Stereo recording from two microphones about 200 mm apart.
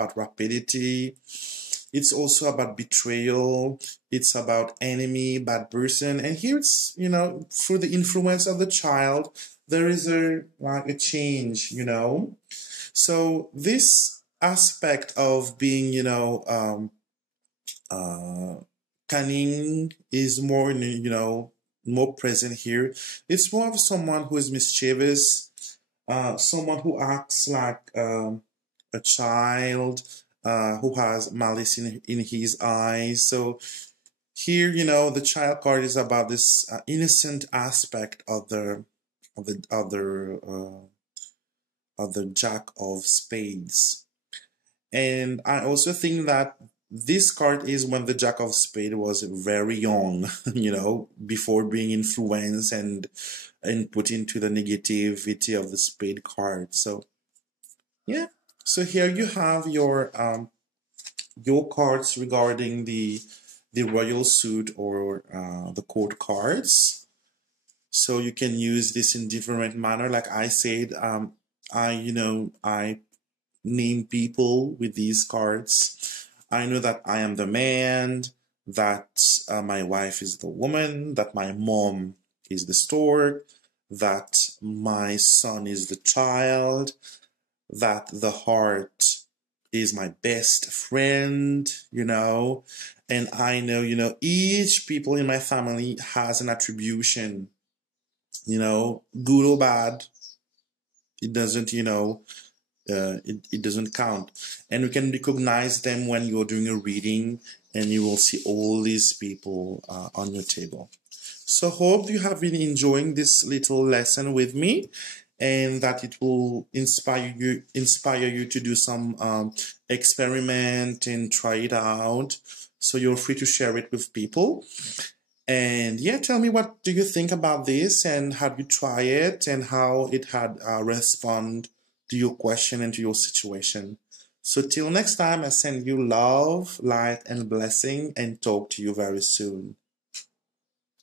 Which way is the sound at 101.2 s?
50° right (ahead or behind).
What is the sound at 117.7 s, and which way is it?
Speech, 45° right (ahead or behind).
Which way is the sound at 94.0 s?
50° right (ahead or behind).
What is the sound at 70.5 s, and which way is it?
Speech, 45° right (ahead or behind).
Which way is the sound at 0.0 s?
50° right (ahead or behind).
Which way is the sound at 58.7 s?
50° right (ahead or behind).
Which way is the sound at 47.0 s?
50° right (ahead or behind).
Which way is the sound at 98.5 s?
55° right (ahead or behind).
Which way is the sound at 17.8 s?
50° right (ahead or behind).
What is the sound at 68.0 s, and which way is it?
Speech, 45° right (ahead or behind).